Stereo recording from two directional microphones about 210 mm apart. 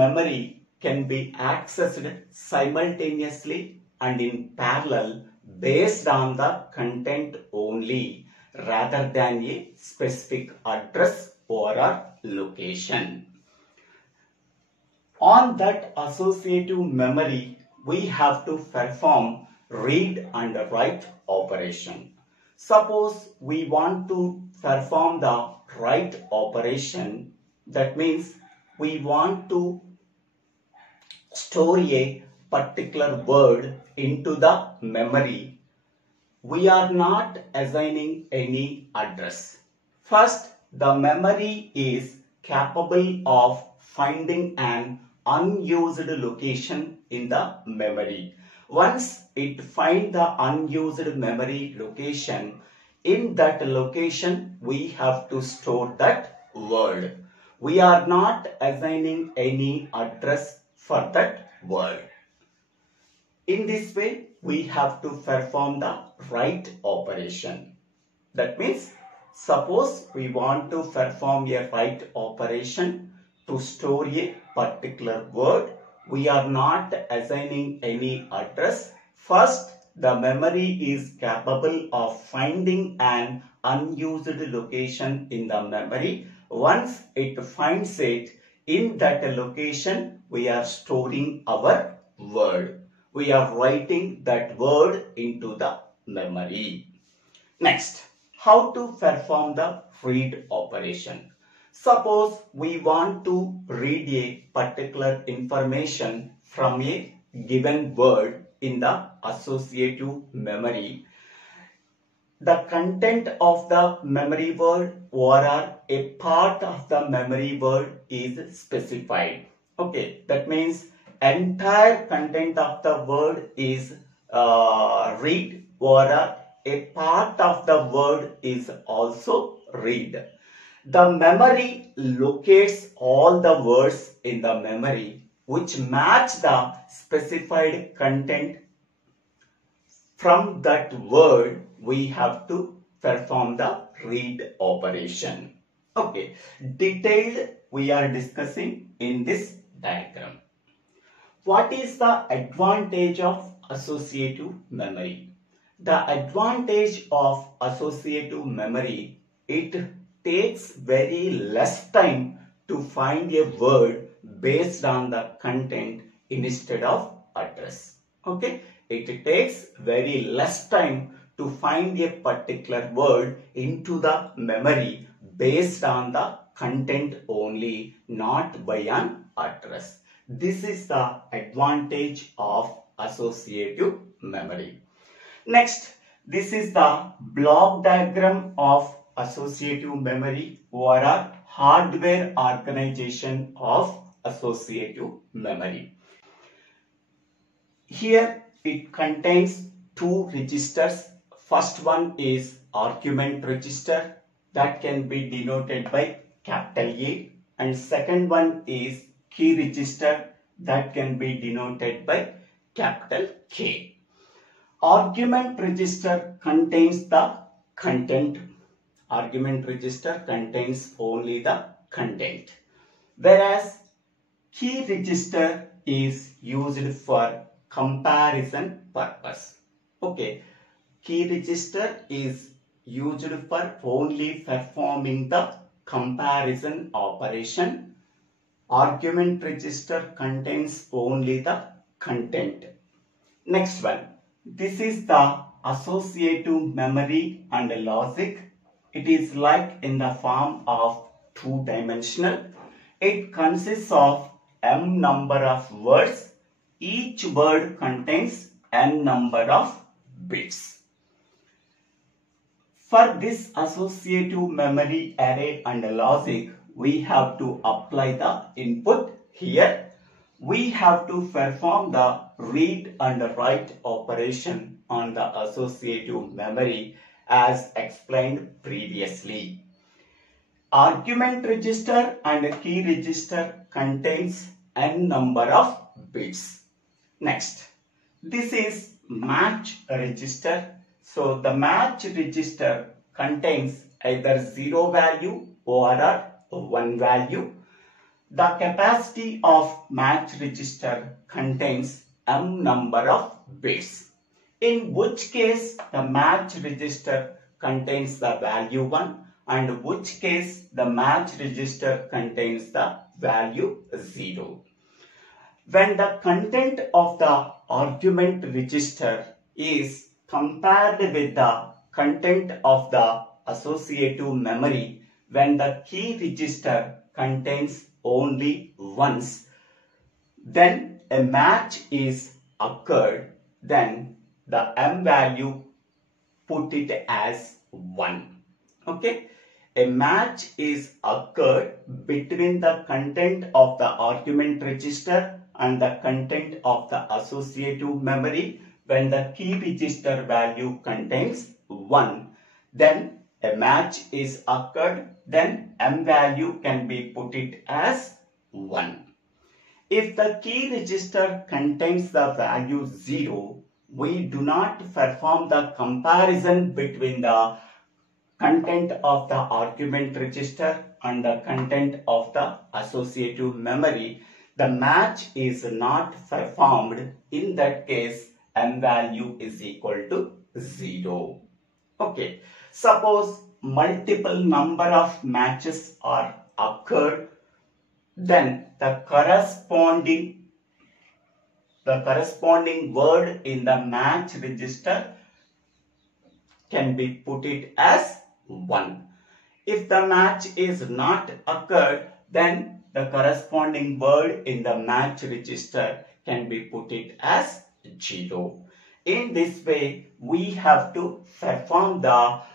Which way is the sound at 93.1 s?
20° left (ahead or behind).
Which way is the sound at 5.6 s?
15° left (ahead or behind).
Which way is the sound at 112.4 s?
15° left (ahead or behind).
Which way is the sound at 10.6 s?
15° left (ahead or behind).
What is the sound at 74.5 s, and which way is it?
Speech, 15° left (ahead or behind).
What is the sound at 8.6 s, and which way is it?
Speech, 15° left (ahead or behind).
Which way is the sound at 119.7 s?
15° left (ahead or behind).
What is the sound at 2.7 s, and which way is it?
Speech, 15° left (ahead or behind).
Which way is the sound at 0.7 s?
20° left (ahead or behind).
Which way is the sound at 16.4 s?
20° left (ahead or behind).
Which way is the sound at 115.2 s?
15° left (ahead or behind).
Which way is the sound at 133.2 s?
15° left (ahead or behind).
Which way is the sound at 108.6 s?
15° left (ahead or behind).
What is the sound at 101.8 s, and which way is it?
Speech, 15° left (ahead or behind).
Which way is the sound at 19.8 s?
15° left (ahead or behind).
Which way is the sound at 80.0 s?
15° left (ahead or behind).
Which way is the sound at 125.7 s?
15° left (ahead or behind).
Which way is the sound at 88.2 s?
15° left (ahead or behind).